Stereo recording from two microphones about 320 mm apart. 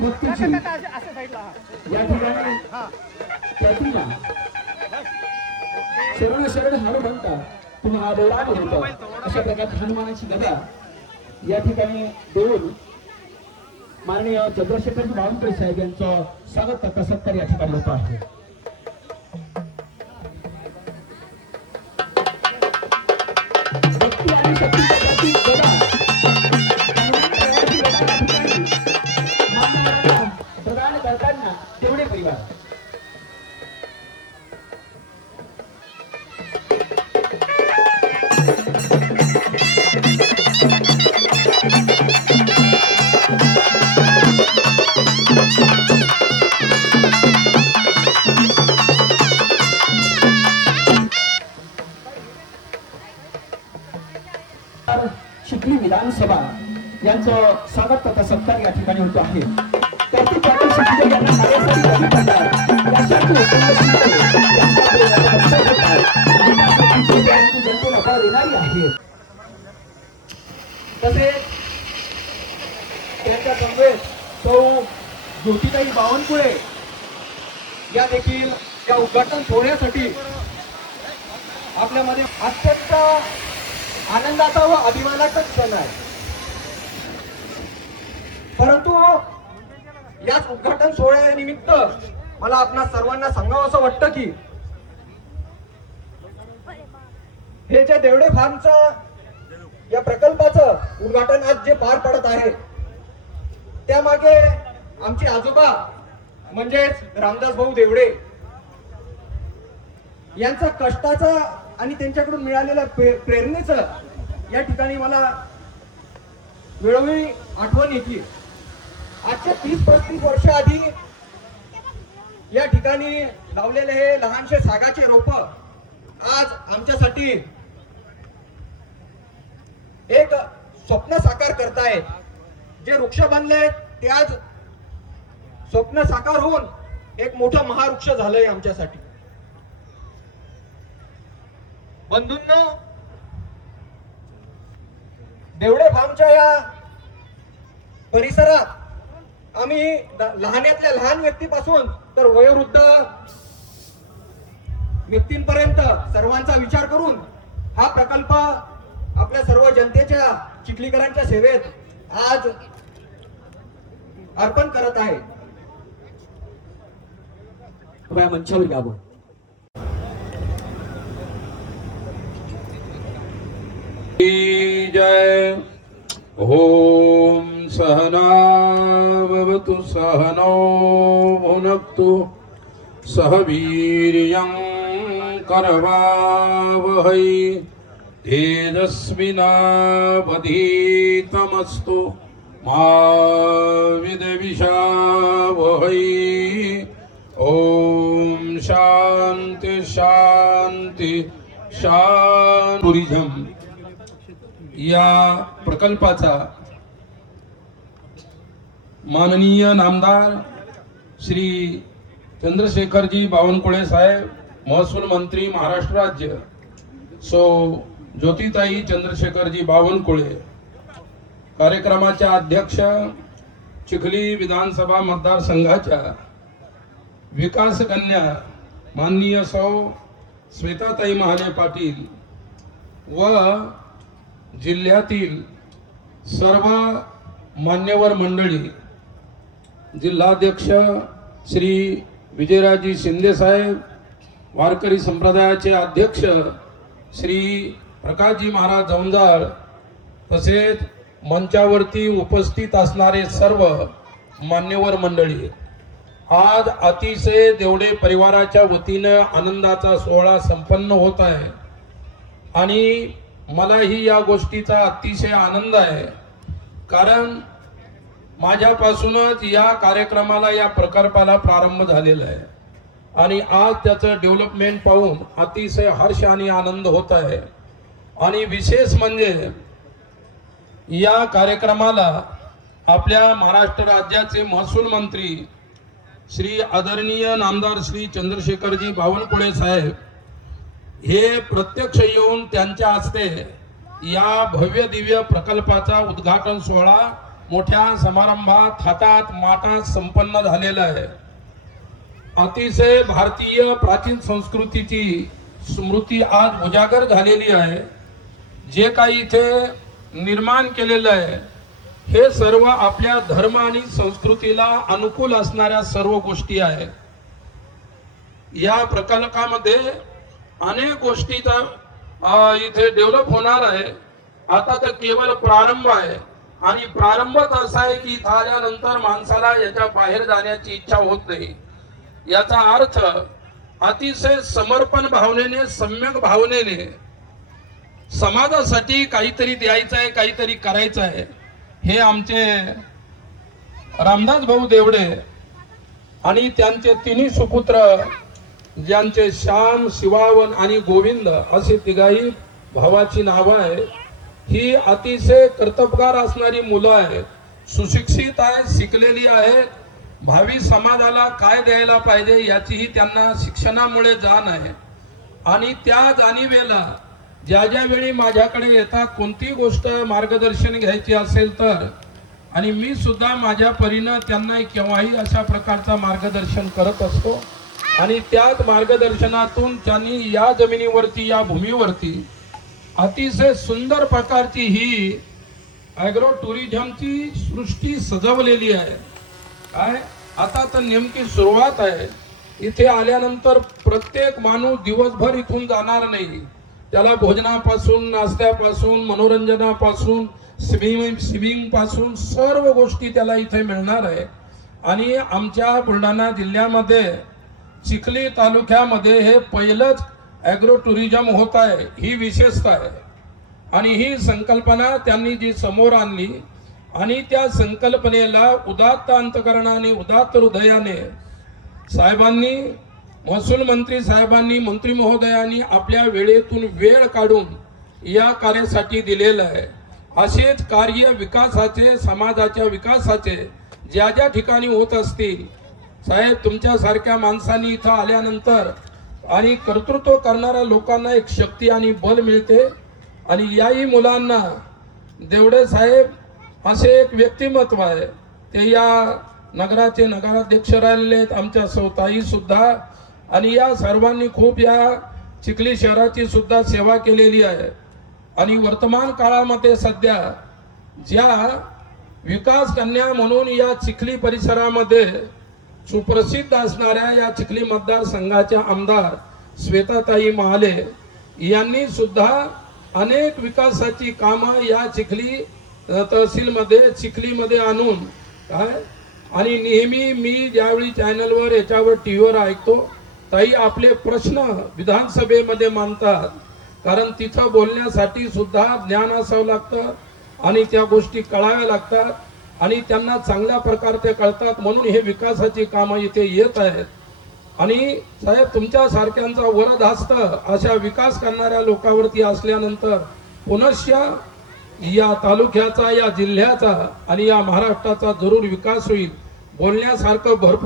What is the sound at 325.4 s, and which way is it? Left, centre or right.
Speech, left.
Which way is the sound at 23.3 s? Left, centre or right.
Centre.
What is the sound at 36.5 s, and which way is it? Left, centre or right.
Music, left.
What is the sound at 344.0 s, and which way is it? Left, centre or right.
A man's voice, right.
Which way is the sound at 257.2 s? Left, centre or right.
Left.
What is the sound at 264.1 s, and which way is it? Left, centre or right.
Music, left.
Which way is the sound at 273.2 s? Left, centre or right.
Left.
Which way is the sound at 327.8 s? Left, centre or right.
Centre.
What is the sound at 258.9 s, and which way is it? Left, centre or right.
A man's voice, left.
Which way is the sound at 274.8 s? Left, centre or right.
Left.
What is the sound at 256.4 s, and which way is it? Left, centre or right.
A man's voice, centre.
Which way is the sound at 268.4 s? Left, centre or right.
Left.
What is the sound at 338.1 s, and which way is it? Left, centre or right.
A man's voice, right.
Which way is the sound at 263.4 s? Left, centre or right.
Left.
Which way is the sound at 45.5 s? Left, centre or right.
Centre.